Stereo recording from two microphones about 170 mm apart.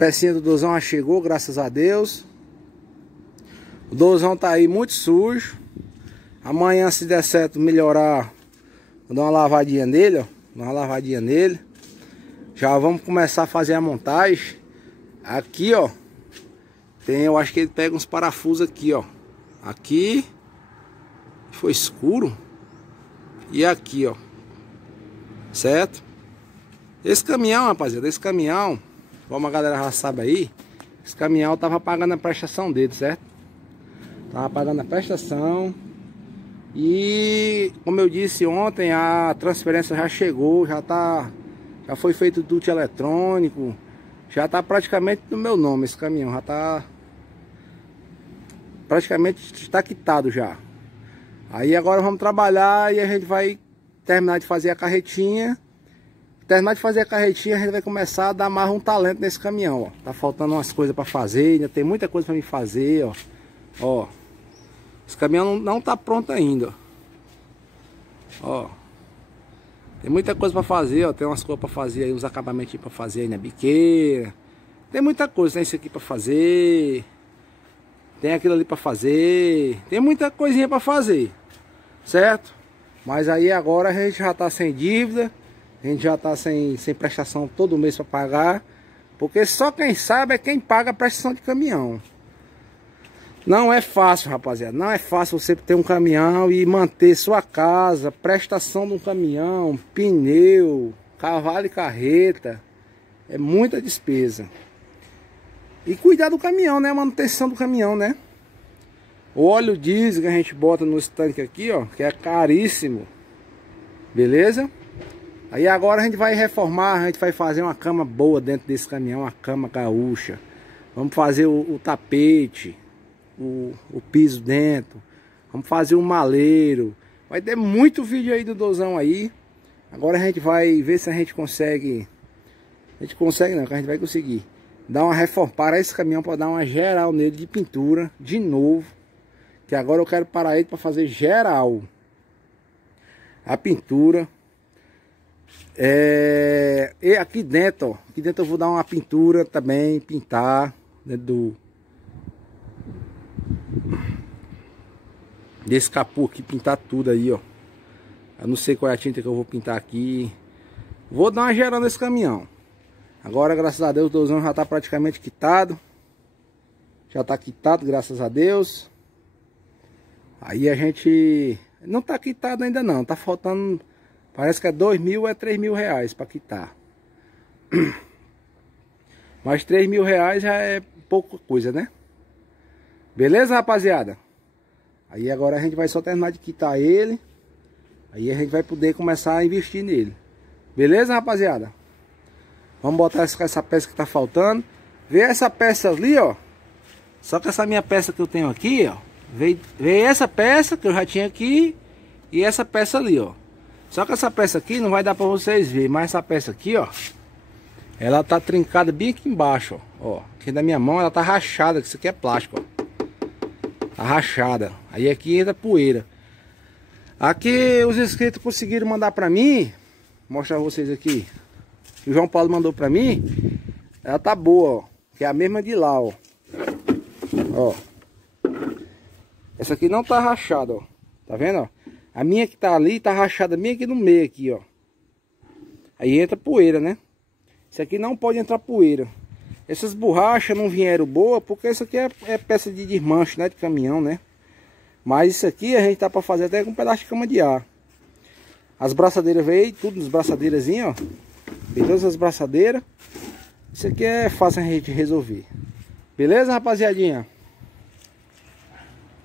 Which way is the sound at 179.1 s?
10° right (ahead or behind).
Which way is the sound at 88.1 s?
15° right (ahead or behind).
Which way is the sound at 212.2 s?
5° right (ahead or behind).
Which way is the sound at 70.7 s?
5° right (ahead or behind).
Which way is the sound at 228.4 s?
5° right (ahead or behind).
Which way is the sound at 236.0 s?
5° right (ahead or behind).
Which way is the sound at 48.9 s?
15° right (ahead or behind).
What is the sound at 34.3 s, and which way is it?
Speech, 25° right (ahead or behind).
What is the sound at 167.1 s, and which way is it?
Speech, 25° right (ahead or behind).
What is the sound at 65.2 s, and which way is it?
A man's voice, 5° right (ahead or behind).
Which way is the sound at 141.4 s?
30° right (ahead or behind).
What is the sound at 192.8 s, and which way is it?
A man's voice, 15° right (ahead or behind).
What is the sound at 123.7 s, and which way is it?
Speech, 20° right (ahead or behind).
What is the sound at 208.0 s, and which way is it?
A man's voice, centre (ahead or behind).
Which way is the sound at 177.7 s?
15° right (ahead or behind).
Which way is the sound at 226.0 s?
Centre (ahead or behind).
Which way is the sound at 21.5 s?
Centre (ahead or behind).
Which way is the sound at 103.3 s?
35° right (ahead or behind).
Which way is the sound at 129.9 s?
25° right (ahead or behind).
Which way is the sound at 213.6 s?
Centre (ahead or behind).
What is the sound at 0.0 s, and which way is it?
Speech, 15° right (ahead or behind).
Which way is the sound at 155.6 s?
10° right (ahead or behind).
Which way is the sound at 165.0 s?
15° right (ahead or behind).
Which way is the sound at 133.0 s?
30° right (ahead or behind).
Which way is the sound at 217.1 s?
Centre (ahead or behind).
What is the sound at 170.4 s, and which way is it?
Speech, 15° right (ahead or behind).